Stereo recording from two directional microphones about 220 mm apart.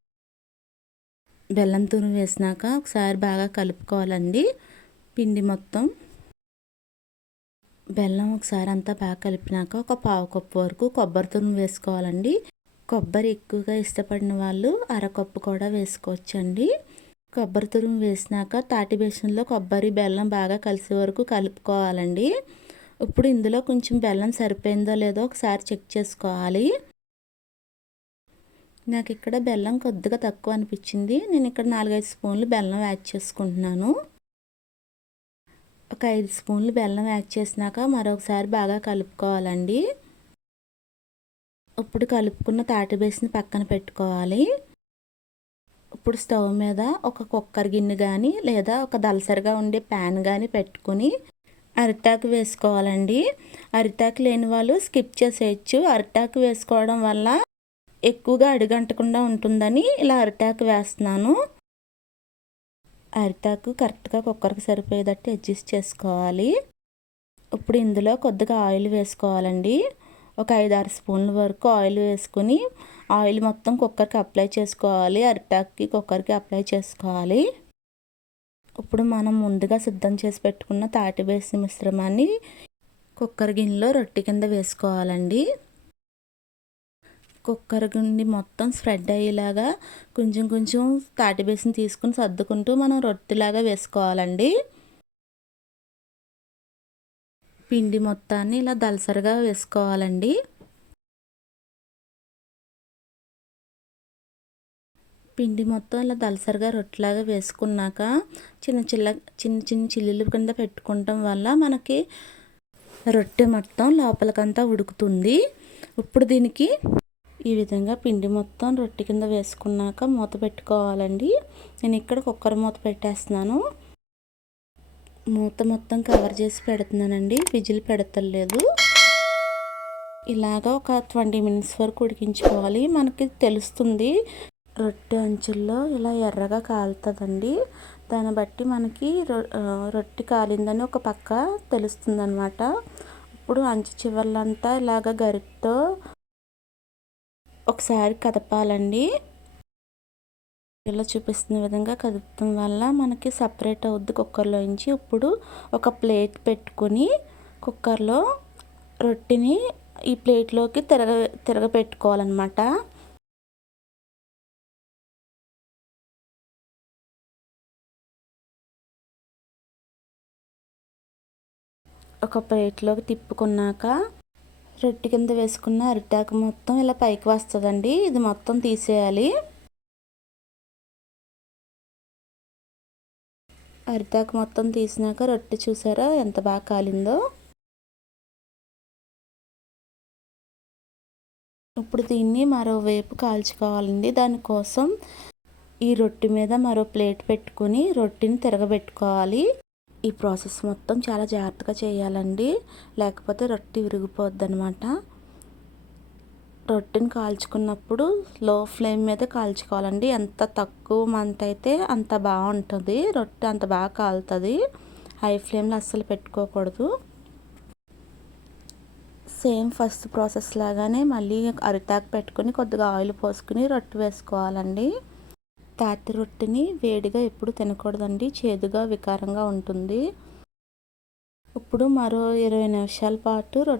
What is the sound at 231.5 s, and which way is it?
Speech, 30° left (ahead or behind).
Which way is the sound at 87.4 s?
40° left (ahead or behind).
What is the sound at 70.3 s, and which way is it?
Speech, 35° left (ahead or behind).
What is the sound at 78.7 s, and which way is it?
Speech, 35° left (ahead or behind).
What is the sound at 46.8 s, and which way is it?
Speech, 30° left (ahead or behind).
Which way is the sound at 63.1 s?
40° left (ahead or behind).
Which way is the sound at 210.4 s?
25° left (ahead or behind).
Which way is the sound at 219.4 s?
25° left (ahead or behind).